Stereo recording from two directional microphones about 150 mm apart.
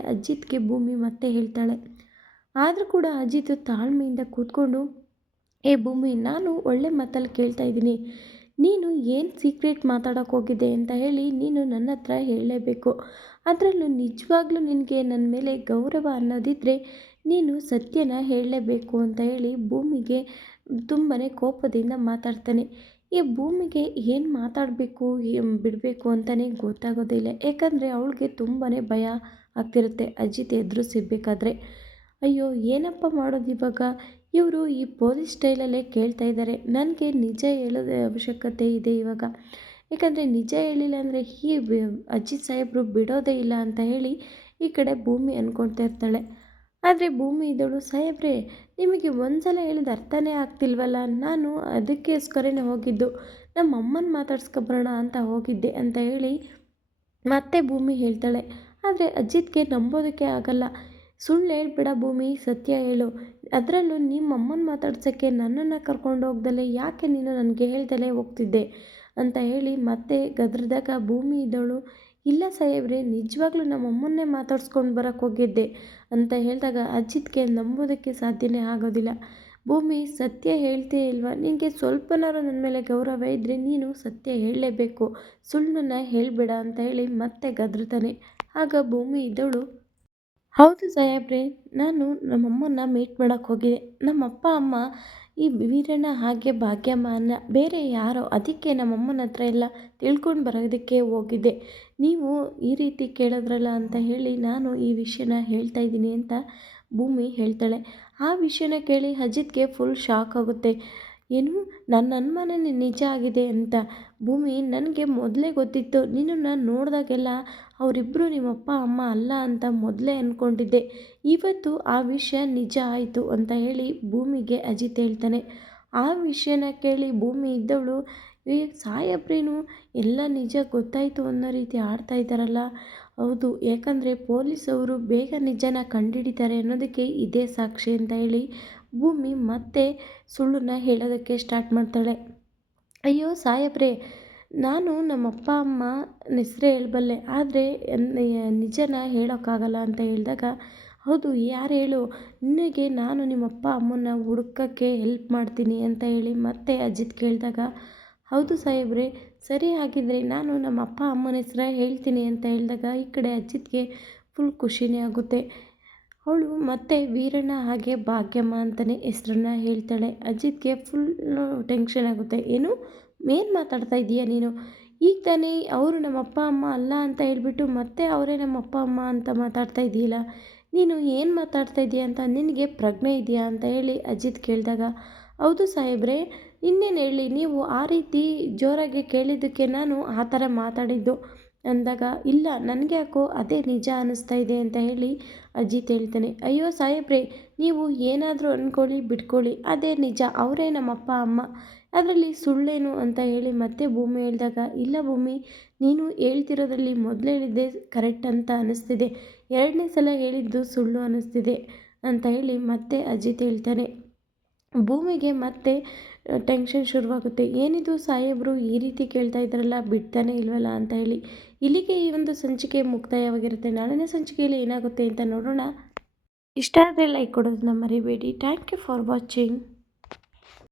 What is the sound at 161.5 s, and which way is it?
A woman's voice, 25° right (ahead or behind).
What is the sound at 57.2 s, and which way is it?
A woman's voice, centre (ahead or behind).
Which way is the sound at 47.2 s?
20° right (ahead or behind).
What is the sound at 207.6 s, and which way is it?
A woman's voice, 25° right (ahead or behind).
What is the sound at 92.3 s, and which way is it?
A woman's voice, 25° right (ahead or behind).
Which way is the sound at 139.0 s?
25° right (ahead or behind).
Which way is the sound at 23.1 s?
30° right (ahead or behind).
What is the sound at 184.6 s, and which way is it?
A woman's voice, 25° right (ahead or behind).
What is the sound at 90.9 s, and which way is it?
A woman's voice, 30° right (ahead or behind).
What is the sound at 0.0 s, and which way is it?
A woman's voice, 25° right (ahead or behind).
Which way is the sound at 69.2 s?
25° right (ahead or behind).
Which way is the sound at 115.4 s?
30° right (ahead or behind).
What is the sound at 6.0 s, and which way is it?
A woman's voice, 25° right (ahead or behind).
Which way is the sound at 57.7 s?
25° right (ahead or behind).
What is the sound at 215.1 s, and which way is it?
A woman's voice, 25° right (ahead or behind).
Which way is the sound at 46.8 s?
Centre (ahead or behind).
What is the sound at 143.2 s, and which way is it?
A woman's voice, 25° right (ahead or behind).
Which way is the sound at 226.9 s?
35° right (ahead or behind).